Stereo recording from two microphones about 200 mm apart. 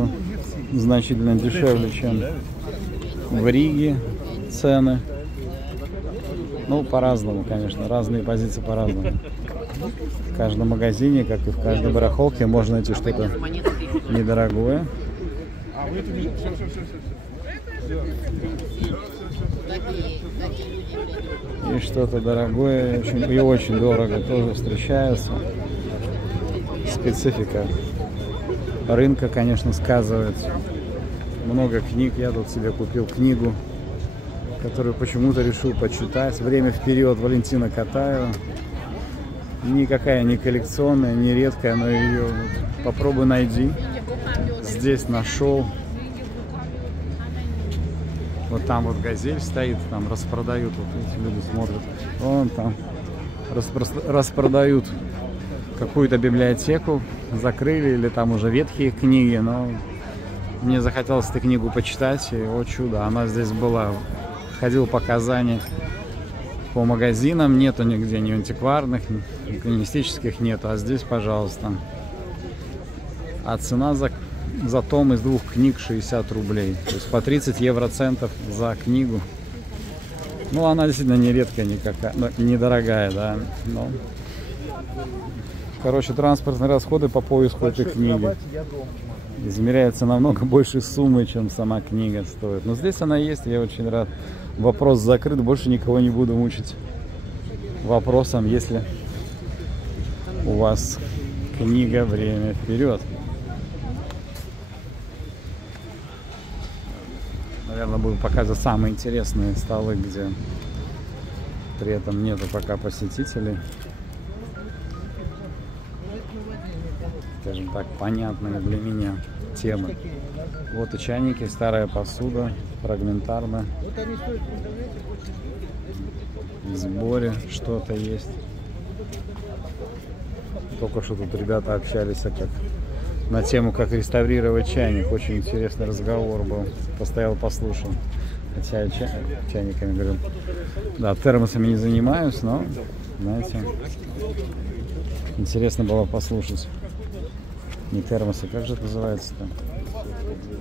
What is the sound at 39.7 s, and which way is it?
Speech, 10° left (ahead or behind).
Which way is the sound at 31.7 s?
5° left (ahead or behind).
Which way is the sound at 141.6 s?
Centre (ahead or behind).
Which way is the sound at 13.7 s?
15° right (ahead or behind).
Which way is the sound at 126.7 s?
Centre (ahead or behind).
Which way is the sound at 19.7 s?
65° right (ahead or behind).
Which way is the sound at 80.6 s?
10° right (ahead or behind).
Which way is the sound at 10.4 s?
10° right (ahead or behind).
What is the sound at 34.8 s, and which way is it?
Speech, 15° left (ahead or behind).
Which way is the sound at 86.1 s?
5° right (ahead or behind).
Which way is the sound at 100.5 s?
15° right (ahead or behind).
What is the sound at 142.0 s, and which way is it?
Speech, 20° right (ahead or behind).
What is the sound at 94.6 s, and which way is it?
Speech, 15° right (ahead or behind).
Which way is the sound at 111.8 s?
15° right (ahead or behind).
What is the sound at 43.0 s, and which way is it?
Speech, 5° left (ahead or behind).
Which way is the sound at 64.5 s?
Centre (ahead or behind).